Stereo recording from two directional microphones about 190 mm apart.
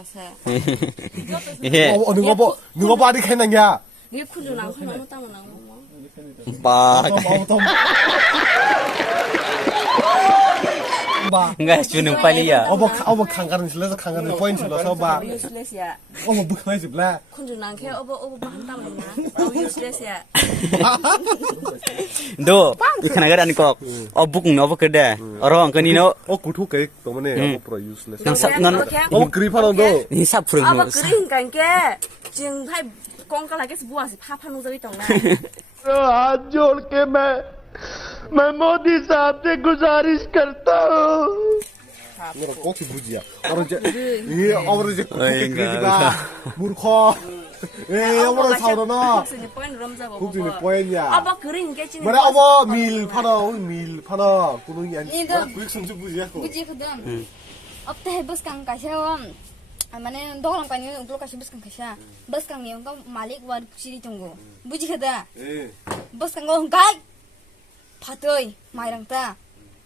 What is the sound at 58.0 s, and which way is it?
A woman's voice, centre (ahead or behind).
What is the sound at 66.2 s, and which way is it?
A woman's voice, centre (ahead or behind).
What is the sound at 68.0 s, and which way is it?
A woman's voice, centre (ahead or behind).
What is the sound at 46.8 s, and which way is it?
Speech, 25° right (ahead or behind).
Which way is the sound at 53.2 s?
15° right (ahead or behind).